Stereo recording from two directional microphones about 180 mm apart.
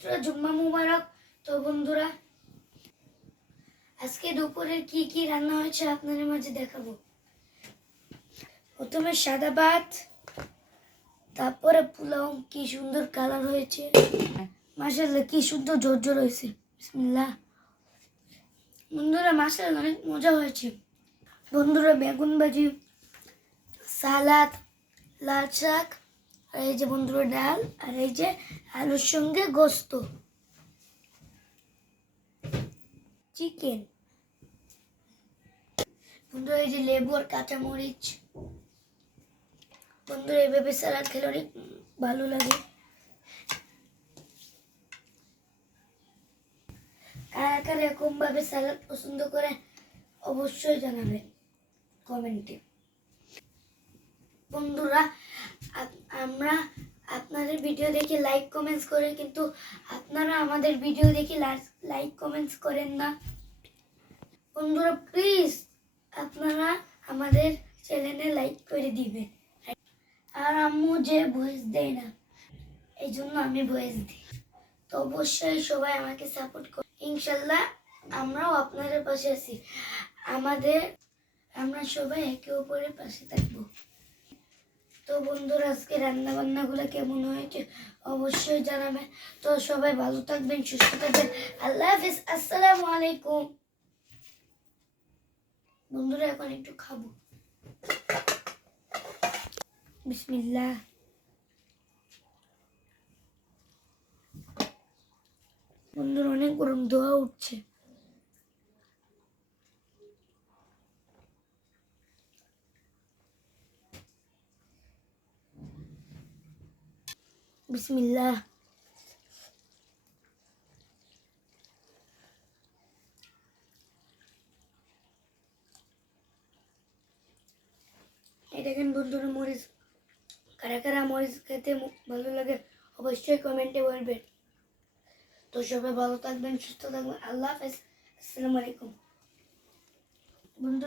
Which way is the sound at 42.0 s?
15° right (ahead or behind).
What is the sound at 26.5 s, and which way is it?
A child's voice, 20° left (ahead or behind).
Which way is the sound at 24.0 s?
10° right (ahead or behind).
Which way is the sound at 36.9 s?
35° right (ahead or behind).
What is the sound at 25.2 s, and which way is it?
Child singing, 15° left (ahead or behind).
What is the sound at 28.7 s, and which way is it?
A child's voice, centre (ahead or behind).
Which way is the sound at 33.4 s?
15° left (ahead or behind).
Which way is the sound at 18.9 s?
5° left (ahead or behind).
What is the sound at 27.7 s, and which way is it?
Speech, 15° right (ahead or behind).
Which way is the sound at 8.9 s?
Centre (ahead or behind).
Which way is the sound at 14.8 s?
10° left (ahead or behind).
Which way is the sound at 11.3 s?
5° left (ahead or behind).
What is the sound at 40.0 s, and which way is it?
A child's voice, centre (ahead or behind).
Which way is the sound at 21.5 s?
15° right (ahead or behind).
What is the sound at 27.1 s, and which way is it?
A child's voice, centre (ahead or behind).